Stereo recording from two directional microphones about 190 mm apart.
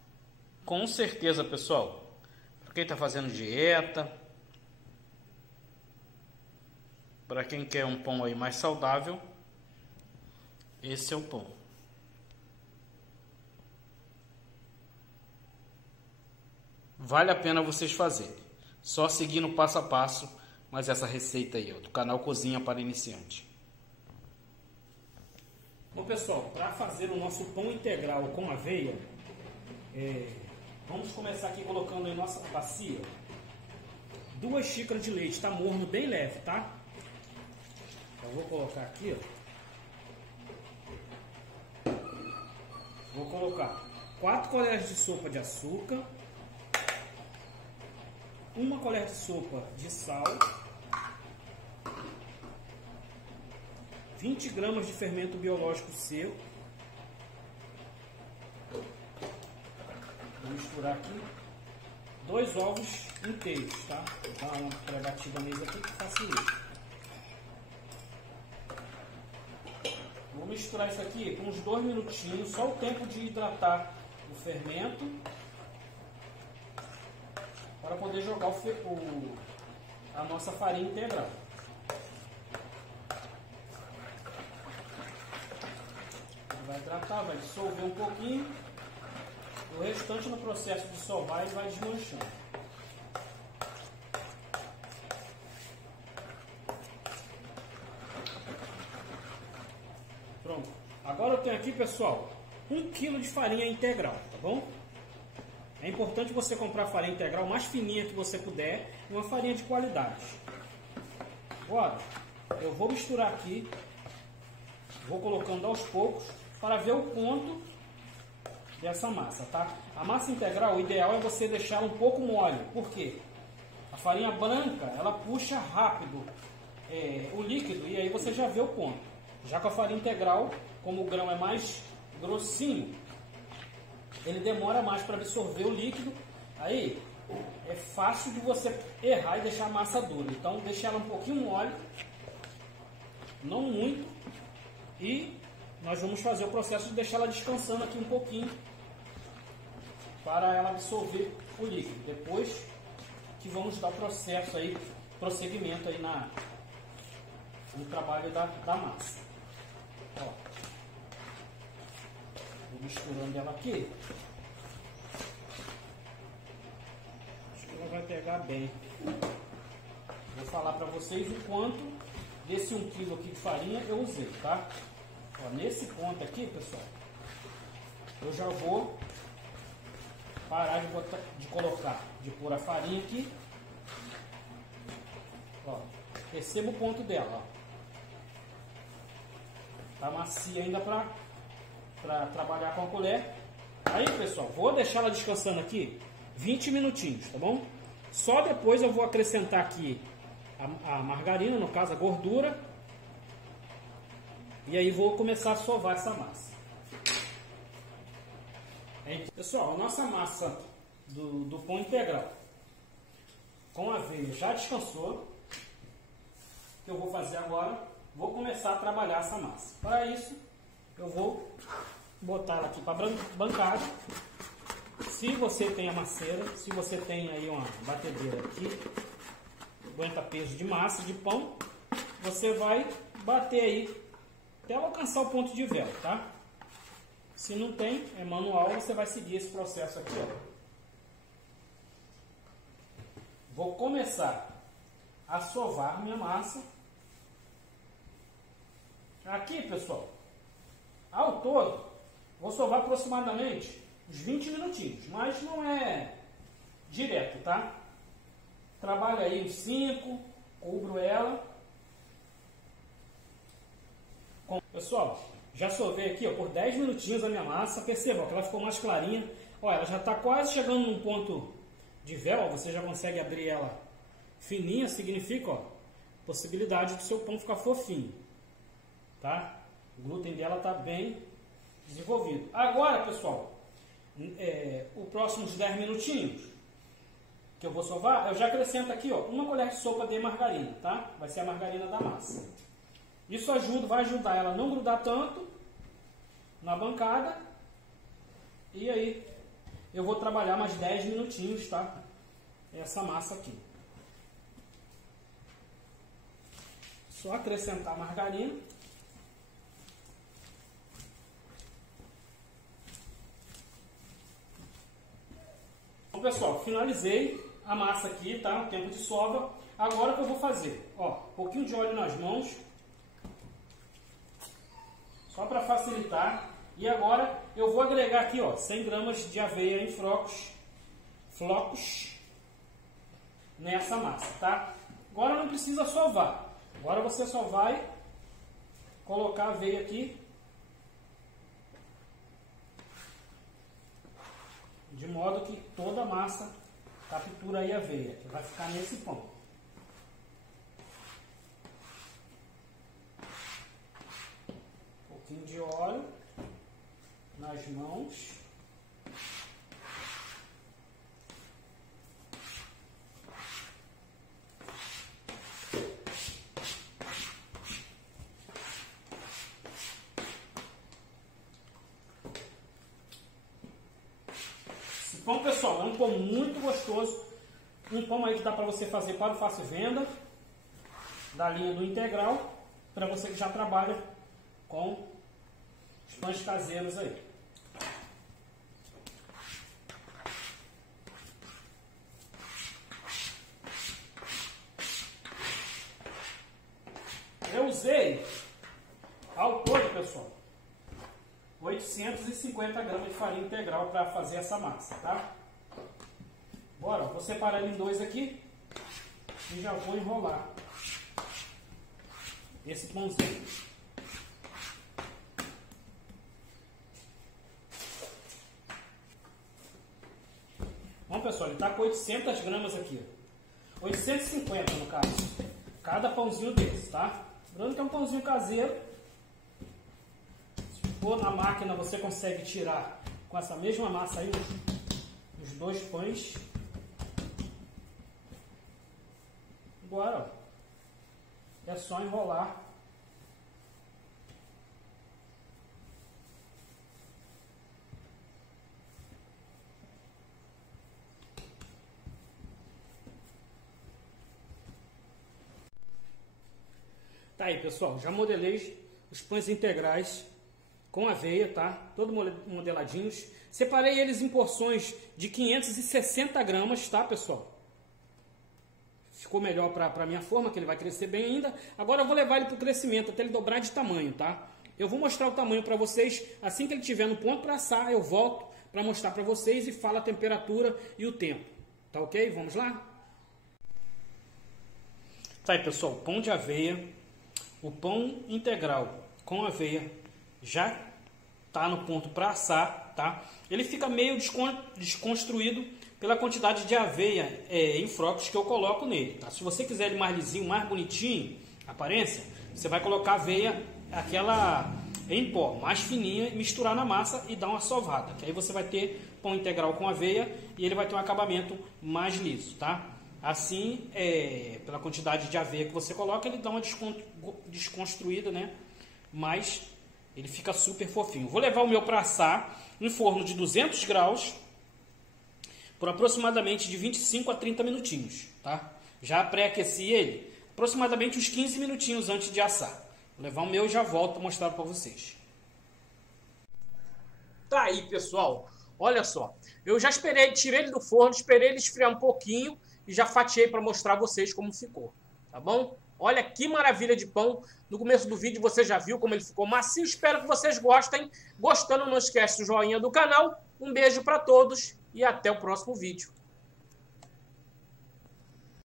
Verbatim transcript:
Com certeza, pessoal. Para quem está fazendo dieta, para quem quer um pão aí mais saudável, esse é o pão. Vale a pena vocês fazerem. Só seguindo passo a passo, mas essa receita aí, ó, do canal Cozinha para Iniciante. Bom, pessoal, para fazer o nosso pão integral com aveia, é, vamos começar aqui colocando em nossa bacia duas xícaras de leite, tá morno, bem leve, tá? Eu vou colocar aqui, ó. Vou colocar quatro colheres de sopa de açúcar, uma colher de sopa de sal, vinte gramas de fermento biológico seco. Vou misturar aqui dois ovos inteiros, tá? Vou dar uma pré-batida neles aqui que facilita. Vou misturar isso aqui por uns dois minutinhos, só o tempo de hidratar o fermento, para poder jogar o, o, a nossa farinha integral. Vai hidratar, vai dissolver um pouquinho. O restante no processo de sovar ele vai desmanchando. Pronto. Agora eu tenho aqui, pessoal, um quilo de farinha integral, tá bom? É importante você comprar a farinha integral mais fininha que você puder, e uma farinha de qualidade. Agora, eu vou misturar aqui, vou colocando aos poucos, para ver o ponto dessa massa, tá? A massa integral, o ideal é você deixar um pouco mole. Por quê? A farinha branca, ela puxa rápido é, o líquido, e aí você já vê o ponto. Já com a farinha integral, como o grão é mais grossinho, ele demora mais para absorver o líquido. Aí é fácil de você errar e deixar a massa dura. Então deixe ela um pouquinho mole, não muito, e nós vamos fazer o processo de deixar ela descansando aqui um pouquinho para ela absorver o líquido. Depois que vamos dar o processo aí, prosseguimento aí na, no trabalho da, da massa. Ó, vou misturando ela aqui. Acho que ela vai pegar bem. Vou falar para vocês o quanto desse um quilo aqui de farinha eu usei, tá? Ó, nesse ponto aqui, pessoal, eu já vou parar de, botar, de colocar, de pôr a farinha aqui. Ó, perceba o ponto dela, ó. Tá macia ainda para para trabalhar com a colher. Aí, pessoal, vou deixar ela descansando aqui vinte minutinhos, tá bom? Só depois eu vou acrescentar aqui a, a margarina, no caso a gordura, e aí vou começar a sovar essa massa. Pessoal, a nossa massa do, do pão integral com aveia já descansou. O que eu vou fazer agora? Vou começar a trabalhar essa massa. Para isso, eu vou botar ela aqui para bancada. Se você tem a masseira, se você tem aí uma batedeira aqui, aguenta peso de massa, de pão, você vai bater aí até alcançar o ponto de vela, tá? Se não tem, é manual, você vai seguir esse processo aqui, ó. Vou começar a sovar minha massa. Aqui, pessoal, ao todo, vou sovar aproximadamente uns vinte minutinhos, mas não é direto, tá? Trabalho aí uns cinco, cubro ela. Pessoal, já sovei aqui, ó, por dez minutinhos a minha massa. Perceba, ó, que ela ficou mais clarinha. Ó, ela já está quase chegando num ponto de véu. Você já consegue abrir ela fininha. Significa, ó, possibilidade do seu pão ficar fofinho, tá? O glúten dela está bem desenvolvido. Agora, pessoal, é, os próximos dez minutinhos que eu vou sovar, eu já acrescento aqui, ó, uma colher de sopa de margarina, tá? Vai ser a margarina da massa. Isso ajuda, vai ajudar ela a não grudar tanto na bancada. E aí eu vou trabalhar mais dez minutinhos, tá? Essa massa aqui. Só acrescentar a margarina. Bom, pessoal, finalizei a massa aqui, tá? O tempo de sova. Agora o que eu vou fazer? Ó, um pouquinho de óleo nas mãos. Só para facilitar. E agora eu vou agregar aqui, ó, cem gramas de aveia em flocos, flocos nessa massa, tá? Agora não precisa sovar. Agora você só vai colocar a aveia aqui de modo que toda a massa captura aí a aveia, que vai ficar nesse ponto. Um pouquinho de óleo nas mãos. Esse pão, pessoal, é um pão muito gostoso. Um pão aí que dá para você fazer para o fácil venda, da linha do integral, para você que já trabalha com os pães caseiros aí. Eu usei ao todo, pessoal, oitocentos e cinquenta gramas de farinha integral para fazer essa massa, tá? Bora, vou separar ele em dois aqui e já vou enrolar esse pãozinho. Bom, pessoal, ele está com oitocentas gramas aqui, ó. oitocentos e cinquenta no caso, cada pãozinho desse, tá? Lembrando que é um pãozinho caseiro. Se for na máquina, você consegue tirar com essa mesma massa aí os, os dois pães. Agora, ó, é só enrolar Tá aí, pessoal, já modelei os pães integrais com aveia, tá? Todo modeladinhos. Separei eles em porções de quinhentos e sessenta gramas, tá, pessoal? Ficou melhor para a minha forma, que ele vai crescer bem ainda. Agora eu vou levar ele para o crescimento, até ele dobrar de tamanho, tá? Eu vou mostrar o tamanho para vocês. Assim que ele estiver no ponto para assar, eu volto para mostrar para vocês e falo a temperatura e o tempo. Tá ok? Vamos lá? Tá aí, pessoal, pão de aveia. O pão integral com aveia já tá no ponto para assar, tá? Ele fica meio desconstruído pela quantidade de aveia é, em flocos que eu coloco nele, tá? Se você quiser ele mais lisinho, mais bonitinho, aparência, você vai colocar aveia, aquela em pó, mais fininha, misturar na massa e dar uma sovada, que aí você vai ter pão integral com aveia e ele vai ter um acabamento mais liso, tá? Assim, é, pela quantidade de aveia que você coloca, ele dá uma desconstruída, né? Mas ele fica super fofinho. Vou levar o meu para assar em forno de duzentos graus por aproximadamente de vinte e cinco a trinta minutinhos, tá? Já pré-aqueci ele aproximadamente uns quinze minutinhos antes de assar. Vou levar o meu e já volto para mostrar para vocês. Tá aí, pessoal. Olha só. Eu já esperei, tirei ele do forno, esperei ele esfriar um pouquinho e já fatiei para mostrar a vocês como ficou, tá bom? Olha que maravilha de pão. No começo do vídeo você já viu como ele ficou macio. Espero que vocês gostem. Gostando, não esquece o joinha do canal. Um beijo para todos e até o próximo vídeo.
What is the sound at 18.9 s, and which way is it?
Speech, 15° left (ahead or behind).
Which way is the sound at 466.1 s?
60° right (ahead or behind).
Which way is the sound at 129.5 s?
35° right (ahead or behind).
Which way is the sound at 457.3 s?
60° right (ahead or behind).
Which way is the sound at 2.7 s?
5° right (ahead or behind).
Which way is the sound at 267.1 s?
15° right (ahead or behind).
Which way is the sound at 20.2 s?
Centre (ahead or behind).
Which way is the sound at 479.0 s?
55° right (ahead or behind).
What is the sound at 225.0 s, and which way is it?
Speech, 30° right (ahead or behind).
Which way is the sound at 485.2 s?
Centre (ahead or behind).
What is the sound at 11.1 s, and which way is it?
Speech, 15° left (ahead or behind).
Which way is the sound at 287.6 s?
30° right (ahead or behind).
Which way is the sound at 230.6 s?
35° right (ahead or behind).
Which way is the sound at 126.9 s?
30° right (ahead or behind).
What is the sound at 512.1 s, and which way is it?
A man's voice, centre (ahead or behind).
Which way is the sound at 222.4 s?
35° right (ahead or behind).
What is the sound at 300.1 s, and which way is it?
Speech, 15° right (ahead or behind).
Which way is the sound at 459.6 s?
60° right (ahead or behind).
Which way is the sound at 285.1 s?
35° right (ahead or behind).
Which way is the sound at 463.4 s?
55° right (ahead or behind).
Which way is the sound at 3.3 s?
15° left (ahead or behind).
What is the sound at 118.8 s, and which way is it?
A man's voice, 30° right (ahead or behind).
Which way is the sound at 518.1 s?
5° right (ahead or behind).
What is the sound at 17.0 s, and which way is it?
A man's voice, 5° right (ahead or behind).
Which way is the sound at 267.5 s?
30° right (ahead or behind).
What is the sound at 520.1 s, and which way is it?
A man's voice, centre (ahead or behind).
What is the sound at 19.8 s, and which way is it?
A man's voice, centre (ahead or behind).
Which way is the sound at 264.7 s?
30° right (ahead or behind).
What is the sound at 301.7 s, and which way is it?
Speech, 30° right (ahead or behind).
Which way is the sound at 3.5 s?
Centre (ahead or behind).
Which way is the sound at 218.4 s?
30° right (ahead or behind).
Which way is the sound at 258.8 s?
15° right (ahead or behind).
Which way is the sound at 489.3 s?
Centre (ahead or behind).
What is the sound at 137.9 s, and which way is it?
A man's voice, 30° right (ahead or behind).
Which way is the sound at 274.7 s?
35° right (ahead or behind).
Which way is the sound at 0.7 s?
Centre (ahead or behind).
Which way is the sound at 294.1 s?
15° right (ahead or behind).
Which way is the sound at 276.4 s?
35° right (ahead or behind).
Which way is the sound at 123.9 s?
30° right (ahead or behind).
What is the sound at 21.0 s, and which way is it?
Speech, 15° left (ahead or behind).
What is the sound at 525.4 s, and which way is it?
A man's voice, centre (ahead or behind).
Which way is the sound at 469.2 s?
55° right (ahead or behind).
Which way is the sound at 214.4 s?
30° right (ahead or behind).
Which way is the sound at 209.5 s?
55° right (ahead or behind).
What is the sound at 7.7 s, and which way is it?
A man's voice, centre (ahead or behind).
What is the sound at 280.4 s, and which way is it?
A man's voice, 30° right (ahead or behind).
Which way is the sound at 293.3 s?
30° right (ahead or behind).